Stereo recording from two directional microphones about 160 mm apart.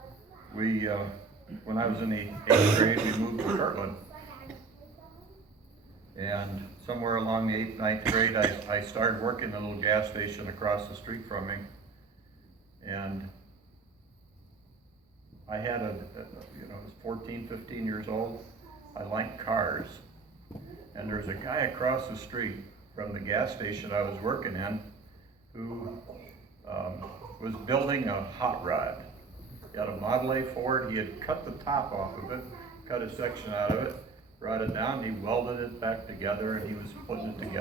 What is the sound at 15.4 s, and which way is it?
Speech, 25° right (ahead or behind).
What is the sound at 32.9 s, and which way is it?
A man's voice, 25° right (ahead or behind).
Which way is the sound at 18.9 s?
25° right (ahead or behind).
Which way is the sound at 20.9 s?
25° right (ahead or behind).